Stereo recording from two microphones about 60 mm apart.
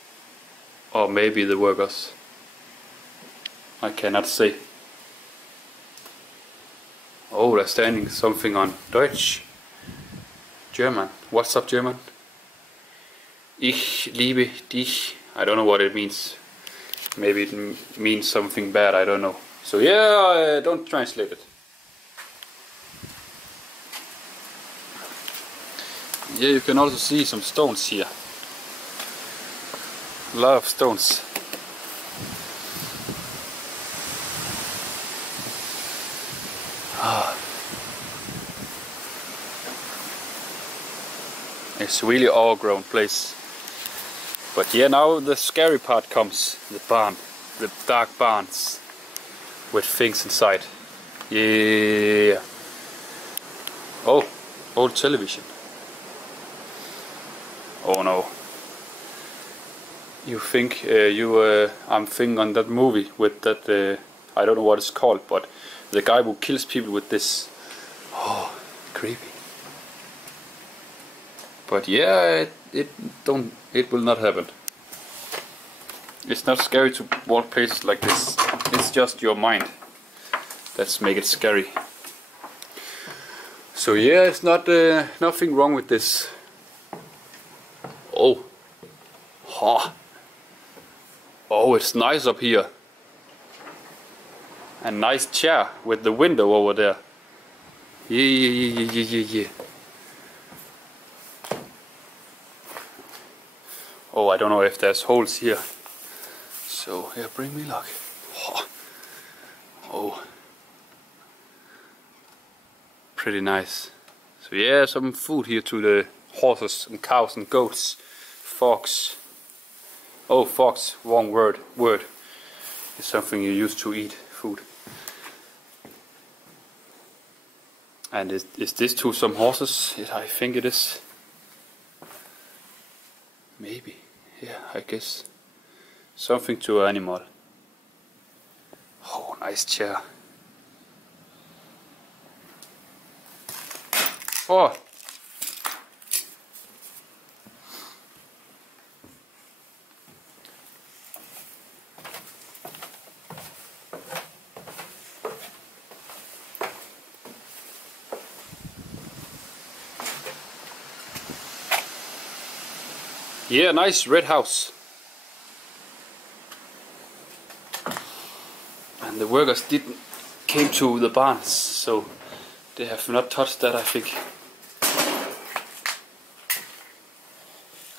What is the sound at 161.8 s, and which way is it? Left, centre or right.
Pink noise, centre.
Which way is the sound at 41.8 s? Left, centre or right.
Centre.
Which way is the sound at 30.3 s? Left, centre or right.
Right.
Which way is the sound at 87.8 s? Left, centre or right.
Centre.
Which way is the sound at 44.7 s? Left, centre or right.
Centre.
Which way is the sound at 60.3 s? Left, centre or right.
Centre.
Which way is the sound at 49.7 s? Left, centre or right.
Centre.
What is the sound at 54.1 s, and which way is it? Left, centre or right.
Speech, centre.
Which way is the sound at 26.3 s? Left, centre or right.
Centre.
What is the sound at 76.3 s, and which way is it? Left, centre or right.
Speech, centre.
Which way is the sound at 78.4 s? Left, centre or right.
Centre.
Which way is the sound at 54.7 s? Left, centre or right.
Centre.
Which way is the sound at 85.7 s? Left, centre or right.
Right.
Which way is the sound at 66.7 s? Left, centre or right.
Centre.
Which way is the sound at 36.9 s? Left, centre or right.
Centre.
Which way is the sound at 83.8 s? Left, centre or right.
Centre.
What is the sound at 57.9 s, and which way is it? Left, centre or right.
Speech, centre.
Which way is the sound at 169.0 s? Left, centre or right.
Centre.